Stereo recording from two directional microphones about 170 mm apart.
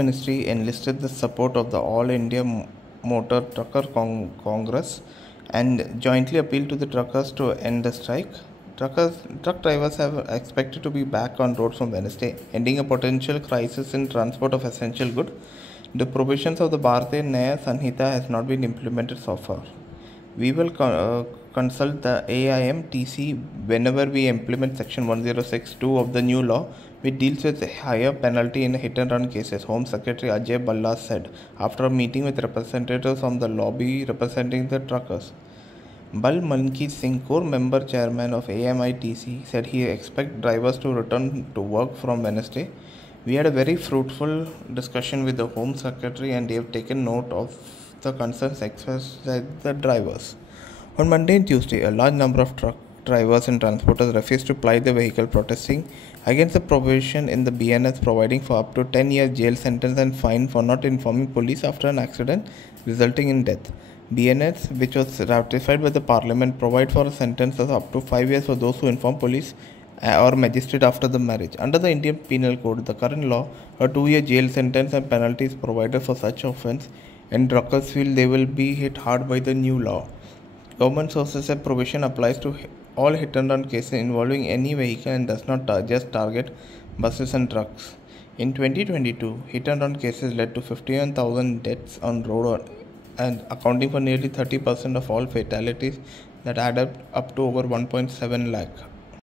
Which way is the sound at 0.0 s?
Centre (ahead or behind).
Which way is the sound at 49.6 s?
15° left (ahead or behind).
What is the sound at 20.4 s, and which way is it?
Speech, 5° right (ahead or behind).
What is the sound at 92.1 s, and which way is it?
A man's voice, 15° left (ahead or behind).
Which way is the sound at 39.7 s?
5° right (ahead or behind).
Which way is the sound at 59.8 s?
25° left (ahead or behind).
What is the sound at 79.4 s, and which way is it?
A man's voice, 10° left (ahead or behind).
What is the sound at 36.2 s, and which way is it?
Speech, 5° right (ahead or behind).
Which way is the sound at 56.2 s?
30° left (ahead or behind).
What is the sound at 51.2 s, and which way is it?
Speech, 35° left (ahead or behind).